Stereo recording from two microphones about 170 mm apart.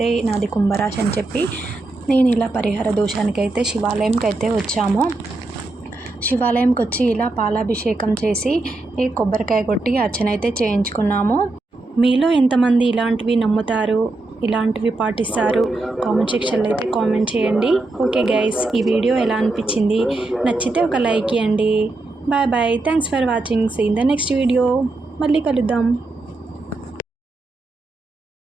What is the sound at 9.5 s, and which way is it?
A woman's voice, 60° right (ahead or behind).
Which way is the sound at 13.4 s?
5° right (ahead or behind).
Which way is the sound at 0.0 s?
Centre (ahead or behind).